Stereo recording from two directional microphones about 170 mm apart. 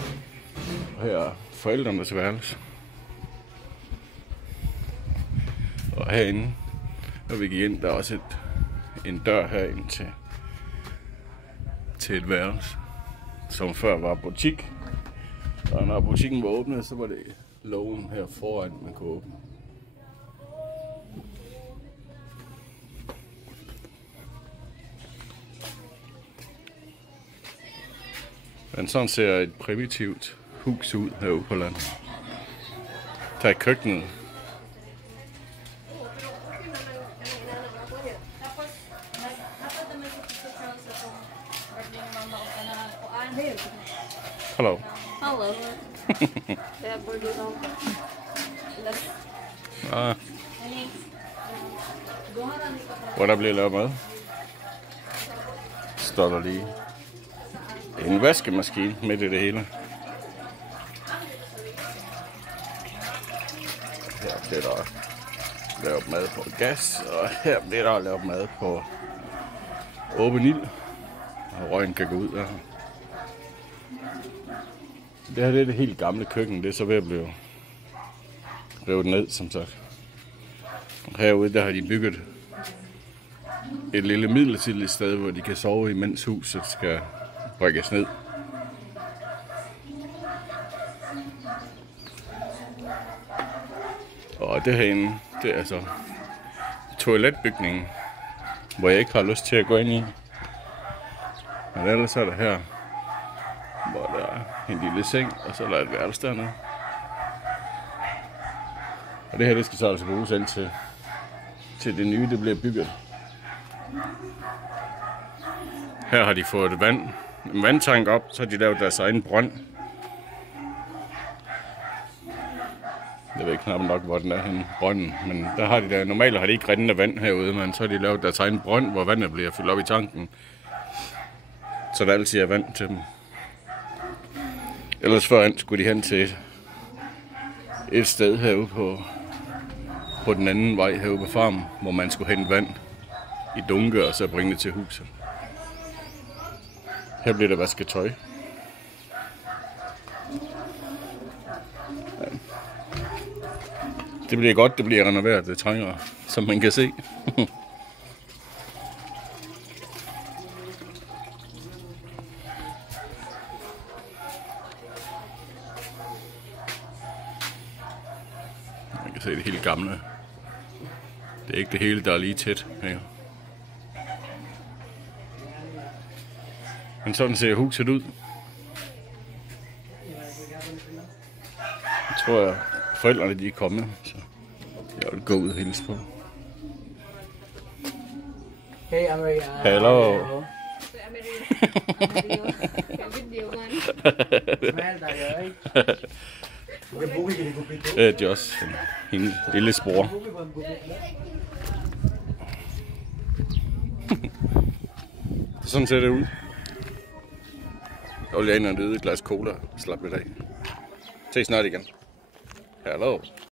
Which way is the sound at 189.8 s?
10° left (ahead or behind).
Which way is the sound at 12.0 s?
5° right (ahead or behind).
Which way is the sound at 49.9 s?
5° left (ahead or behind).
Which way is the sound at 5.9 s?
5° left (ahead or behind).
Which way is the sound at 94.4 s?
Centre (ahead or behind).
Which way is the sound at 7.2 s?
15° right (ahead or behind).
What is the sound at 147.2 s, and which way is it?
Speech, 5° left (ahead or behind).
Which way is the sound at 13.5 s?
10° left (ahead or behind).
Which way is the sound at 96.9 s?
Centre (ahead or behind).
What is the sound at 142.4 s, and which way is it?
Speech, 5° left (ahead or behind).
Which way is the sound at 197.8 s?
Centre (ahead or behind).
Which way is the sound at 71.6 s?
5° right (ahead or behind).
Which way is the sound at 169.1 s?
Centre (ahead or behind).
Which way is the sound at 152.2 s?
25° left (ahead or behind).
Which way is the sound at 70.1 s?
5° right (ahead or behind).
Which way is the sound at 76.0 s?
10° left (ahead or behind).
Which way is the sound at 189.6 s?
15° left (ahead or behind).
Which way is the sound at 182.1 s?
25° left (ahead or behind).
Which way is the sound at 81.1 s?
Centre (ahead or behind).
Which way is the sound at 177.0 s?
10° left (ahead or behind).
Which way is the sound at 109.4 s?
30° left (ahead or behind).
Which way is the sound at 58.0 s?
5° left (ahead or behind).